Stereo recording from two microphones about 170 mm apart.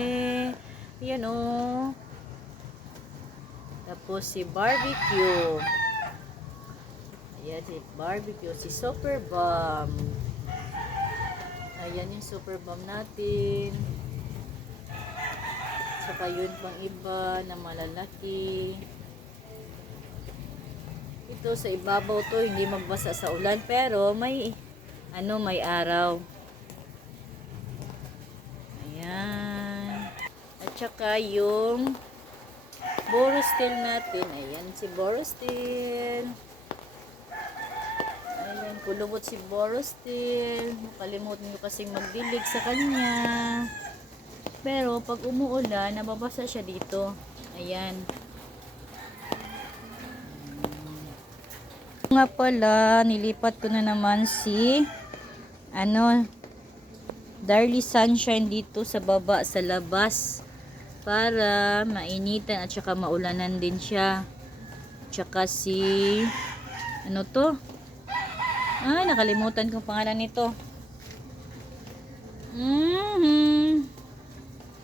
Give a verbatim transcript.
Eh, yan o. Tapos si Barbecue. Ayan si Barbecue. Si Super Bomb. Ayan yung Super Bomb natin. Saka yun pang iba na malalaki. Ito sa ibabaw to, hindi magbasa sa ulan. Pero may, ano, may araw. Ayan. At saka yung Boristil natin. Ayan si Boristil. Ayan, kulubot si Boristil. Nakalimutan nyo kasing magdilig sa kanya. Pero pag umuulan, nababasa siya dito. Ayan. Nga pala, nilipat ko na naman si ano, Darly Sunshine dito sa baba, sa labas. Para mainitan at saka maulanan din siya. Tsaka si ano to? Ay, nakalimutan ko pangalan nito. Mm-hmm.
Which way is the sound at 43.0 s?
10° right (ahead or behind).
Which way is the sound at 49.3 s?
40° left (ahead or behind).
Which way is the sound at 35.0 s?
25° right (ahead or behind).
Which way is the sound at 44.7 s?
10° right (ahead or behind).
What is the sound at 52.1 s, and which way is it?
Speech, 5° left (ahead or behind).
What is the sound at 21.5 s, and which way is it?
Speech, 20° right (ahead or behind).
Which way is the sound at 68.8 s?
5° left (ahead or behind).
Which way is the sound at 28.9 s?
Centre (ahead or behind).